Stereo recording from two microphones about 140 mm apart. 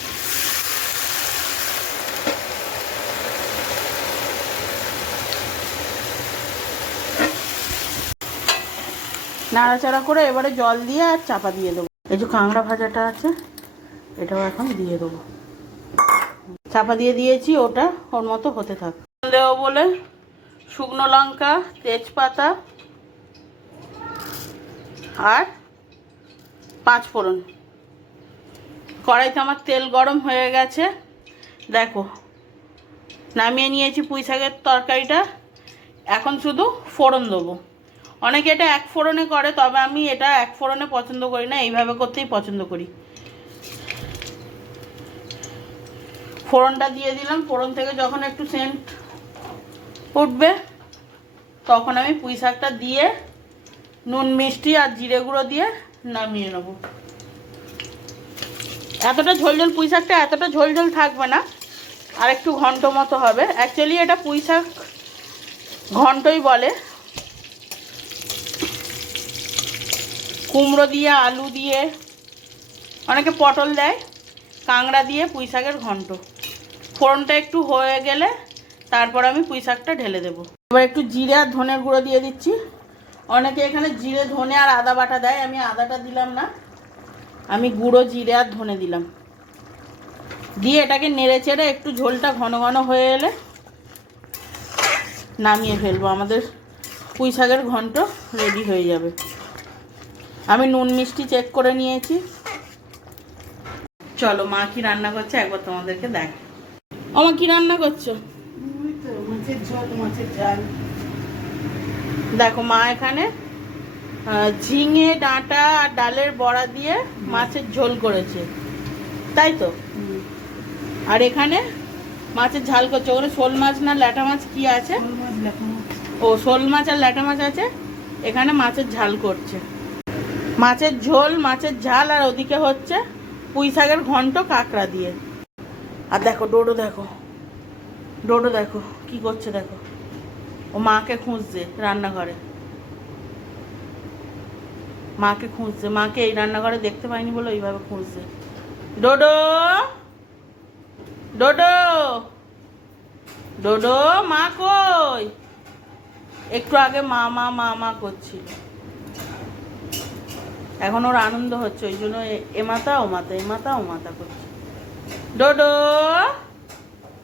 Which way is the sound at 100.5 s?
30° left (ahead or behind).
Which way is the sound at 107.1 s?
45° right (ahead or behind).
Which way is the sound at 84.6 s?
30° left (ahead or behind).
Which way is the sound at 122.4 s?
Centre (ahead or behind).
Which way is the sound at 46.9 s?
Centre (ahead or behind).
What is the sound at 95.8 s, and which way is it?
Speech, 25° left (ahead or behind).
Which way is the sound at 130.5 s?
20° right (ahead or behind).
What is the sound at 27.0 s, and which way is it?
A woman's voice, 10° left (ahead or behind).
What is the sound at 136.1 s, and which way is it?
A woman's voice, 15° right (ahead or behind).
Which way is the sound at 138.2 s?
15° right (ahead or behind).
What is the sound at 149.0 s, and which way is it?
A woman's voice, 10° right (ahead or behind).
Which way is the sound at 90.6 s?
50° left (ahead or behind).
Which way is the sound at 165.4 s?
10° right (ahead or behind).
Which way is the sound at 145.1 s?
10° right (ahead or behind).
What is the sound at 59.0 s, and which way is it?
Speech, 5° right (ahead or behind).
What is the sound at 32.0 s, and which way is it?
Speech, 20° right (ahead or behind).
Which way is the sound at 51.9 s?
25° left (ahead or behind).